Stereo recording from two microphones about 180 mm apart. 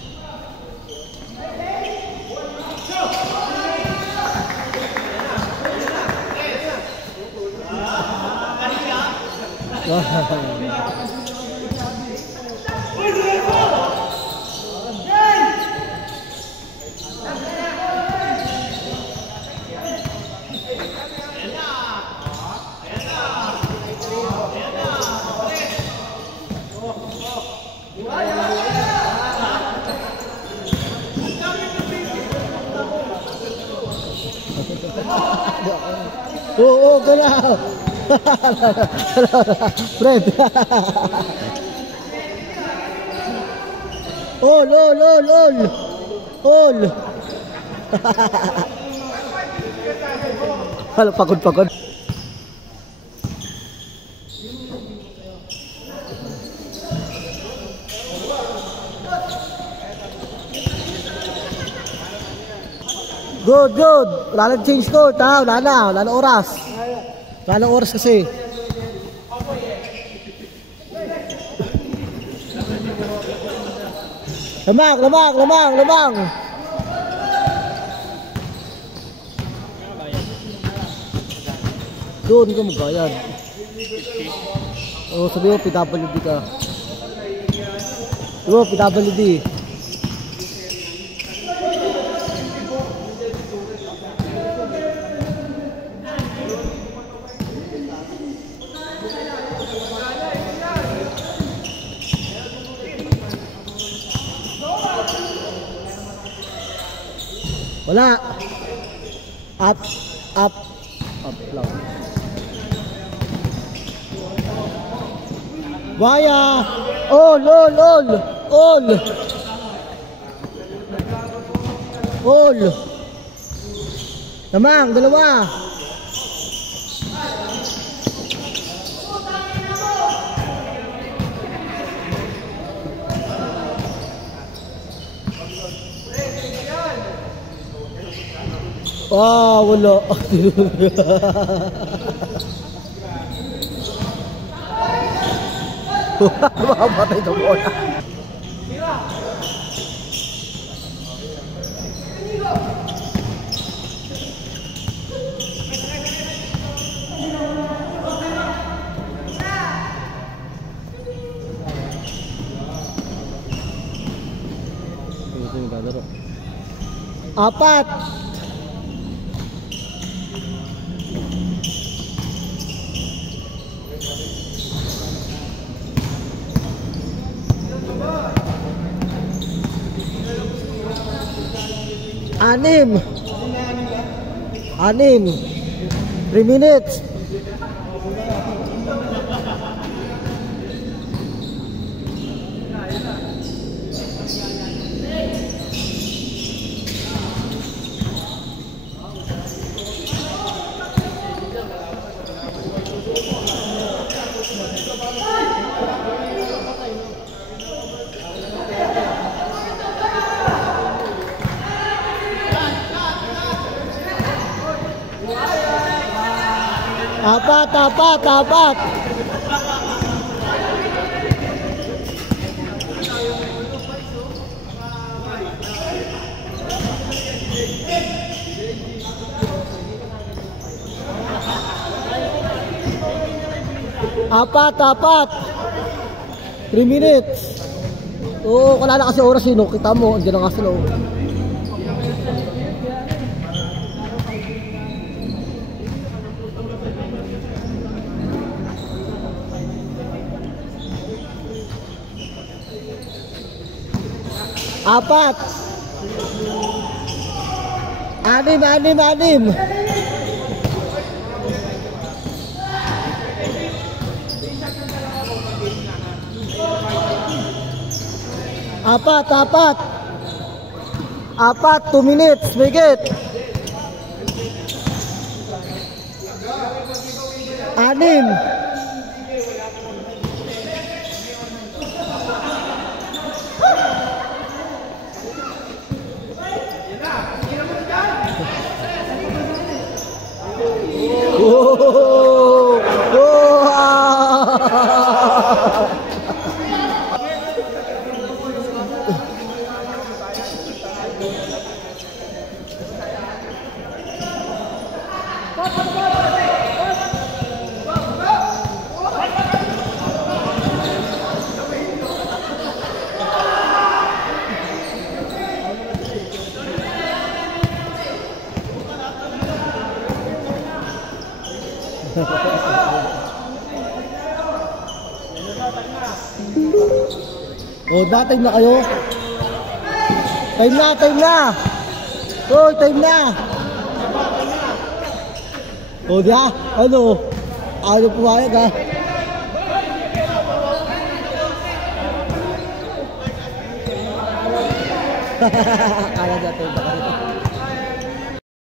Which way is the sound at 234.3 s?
30° left (ahead or behind).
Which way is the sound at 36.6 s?
45° left (ahead or behind).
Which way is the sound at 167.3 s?
40° right (ahead or behind).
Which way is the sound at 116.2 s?
40° left (ahead or behind).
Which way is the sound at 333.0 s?
45° right (ahead or behind).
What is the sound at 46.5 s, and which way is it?
Basketball bounce, 45° right (ahead or behind).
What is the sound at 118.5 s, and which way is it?
Speech, 30° left (ahead or behind).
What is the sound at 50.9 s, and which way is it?
A man's voice, 5° left (ahead or behind).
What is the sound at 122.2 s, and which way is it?
Speech, 50° right (ahead or behind).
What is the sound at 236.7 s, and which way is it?
A man's voice, 40° left (ahead or behind).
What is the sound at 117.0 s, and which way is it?
Speech, 15° left (ahead or behind).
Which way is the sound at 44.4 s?
50° right (ahead or behind).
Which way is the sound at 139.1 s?
30° left (ahead or behind).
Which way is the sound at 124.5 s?
65° right (ahead or behind).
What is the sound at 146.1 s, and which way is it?
Speech, 10° right (ahead or behind).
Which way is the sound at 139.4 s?
35° left (ahead or behind).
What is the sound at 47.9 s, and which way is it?
A man's voice, 40° right (ahead or behind).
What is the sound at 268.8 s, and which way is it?
Speech, 35° left (ahead or behind).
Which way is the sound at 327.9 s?
45° left (ahead or behind).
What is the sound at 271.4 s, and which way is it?
Speech, 15° left (ahead or behind).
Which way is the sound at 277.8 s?
45° right (ahead or behind).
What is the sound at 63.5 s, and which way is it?
Speech, 15° left (ahead or behind).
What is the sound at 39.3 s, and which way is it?
Speech, 25° right (ahead or behind).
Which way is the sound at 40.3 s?
40° right (ahead or behind).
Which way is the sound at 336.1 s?
35° right (ahead or behind).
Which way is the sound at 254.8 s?
35° right (ahead or behind).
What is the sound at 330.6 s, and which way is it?
Speech, 40° left (ahead or behind).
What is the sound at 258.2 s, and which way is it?
Speech, 50° right (ahead or behind).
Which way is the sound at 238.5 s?
30° left (ahead or behind).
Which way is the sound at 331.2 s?
15° left (ahead or behind).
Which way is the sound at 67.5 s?
55° right (ahead or behind).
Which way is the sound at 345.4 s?
45° right (ahead or behind).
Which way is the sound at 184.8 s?
45° right (ahead or behind).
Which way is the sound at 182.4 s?
55° right (ahead or behind).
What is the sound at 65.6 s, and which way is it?
Speech, 20° right (ahead or behind).